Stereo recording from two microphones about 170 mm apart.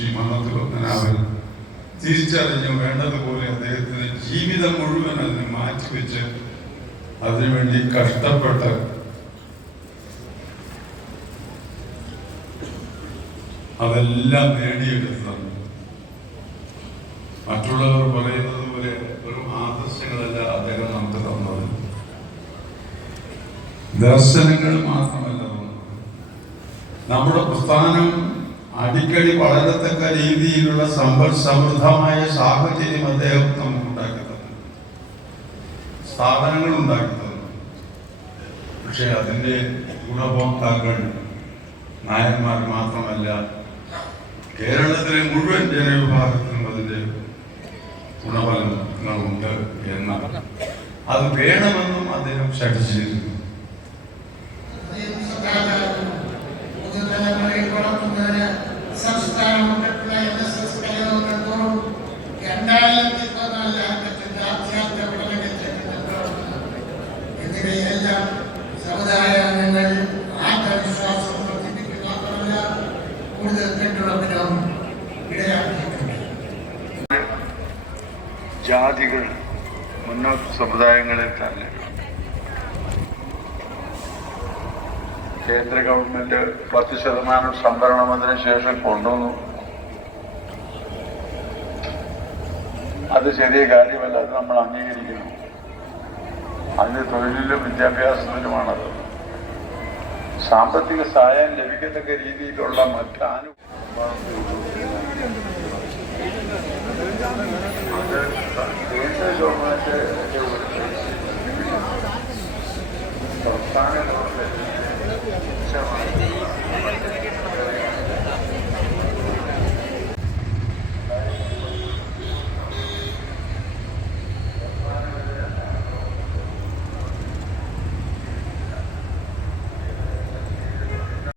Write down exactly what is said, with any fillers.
ശ്രീമന്നത്തിൽ തിരിച്ചറിഞ്ഞ് വേണ്ടതുപോലെ അദ്ദേഹത്തിന് ജീവിതം മുഴുവൻ അതിനെ മാറ്റിവെച്ച് അതിനുവേണ്ടി കഷ്ടപ്പെട്ട് അതെല്ലാം നേടിയെടുത്തതാണ്. മറ്റുള്ളവർ പറയുന്നത് പോലെ വെറും ആദർശങ്ങളല്ല അദ്ദേഹം നമുക്ക് തന്നത്, ദർശനങ്ങൾ മാത്രമല്ല തന്നത്. നമ്മുടെ പ്രസ്ഥാനം അടിക്കടി വളരത്തക്ക രീതിയിലുള്ള സമ്പൽ സമൃദ്ധമായ സാഹചര്യം അദ്ദേഹം നമുക്ക് ഉണ്ടാക്കി തന്നു, സ്ഥാപനങ്ങൾ ഉണ്ടാക്കി തന്നു. പക്ഷെ അതിൻ്റെ ഗുണഭോക്താക്കൾ നായന്മാർ മാത്രമല്ല, കേരളത്തിലെ മുഴുവൻ ജനവിഭാഗത്തിനും അതിൻ്റെ ഗുണഫലങ്ങളുണ്ട് എന്ന അത് വേണമെന്നും അദ്ദേഹം ശഠിച്ചിരുന്നു. സമുദായങ്ങൾ ആത്മവിശ്വാസം വർദ്ധിപ്പിക്കുക മാത്രമല്ല കൂടുതൽ കെട്ടുറപ്പിനും ഇടയാക്കിയിട്ടുണ്ട്. ജാതികൾ മുന്നോട്ട് സമുദായങ്ങളിൽ തന്നെ കേന്ദ്ര ഗവൺമെന്റ് പത്ത് ശതമാനം സംവരണം അതിനു ശേഷം കൊണ്ടുവന്നു. അത് ചെറിയ കാര്യമല്ല, അത് നമ്മൾ അംഗീകരിക്കണം. അതിന് തൊഴിലിലും വിദ്യാഭ്യാസത്തിലുമാണത്. സാമ്പത്തിക സഹായം ലഭിക്കത്തക്ക രീതിയിലുള്ള മറ്റ് കേന്ദ്ര ഗവൺമെന്റ് സംസ്ഥാന ഗവൺമെന്റ്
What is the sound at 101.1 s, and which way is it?
A man's voice, 40° right (ahead or behind).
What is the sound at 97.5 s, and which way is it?
A man's voice, 5° right (ahead or behind).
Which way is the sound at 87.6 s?
10° right (ahead or behind).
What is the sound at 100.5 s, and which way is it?
A man's voice, 25° right (ahead or behind).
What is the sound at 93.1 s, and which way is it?
A man's voice, 35° right (ahead or behind).